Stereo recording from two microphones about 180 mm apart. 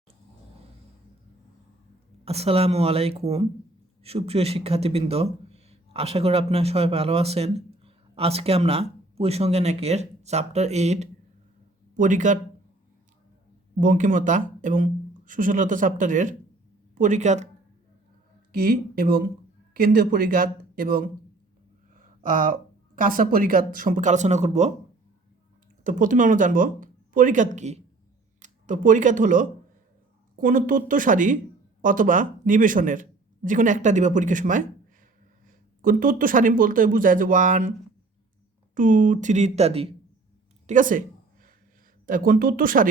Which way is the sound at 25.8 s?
45° right (ahead or behind).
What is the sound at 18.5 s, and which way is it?
Speech, 55° right (ahead or behind).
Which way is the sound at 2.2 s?
35° right (ahead or behind).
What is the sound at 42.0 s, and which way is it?
Speech, 50° right (ahead or behind).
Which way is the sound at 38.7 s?
45° right (ahead or behind).